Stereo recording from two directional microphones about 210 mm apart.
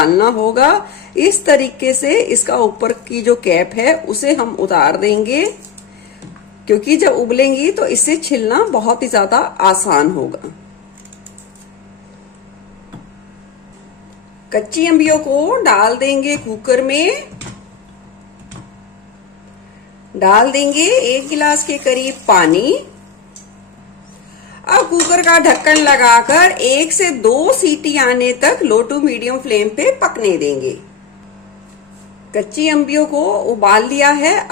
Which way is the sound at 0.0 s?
50° left (ahead or behind).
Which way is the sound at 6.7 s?
45° left (ahead or behind).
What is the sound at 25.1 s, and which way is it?
Speech, 50° left (ahead or behind).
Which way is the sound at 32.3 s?
45° left (ahead or behind).